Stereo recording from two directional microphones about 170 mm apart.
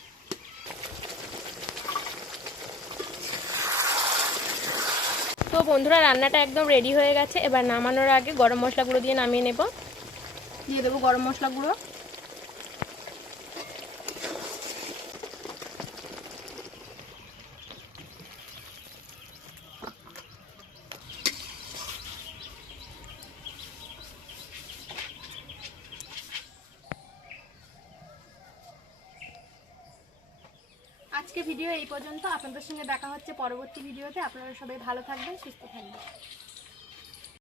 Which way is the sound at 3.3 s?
20° right (ahead or behind).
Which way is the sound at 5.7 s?
5° left (ahead or behind).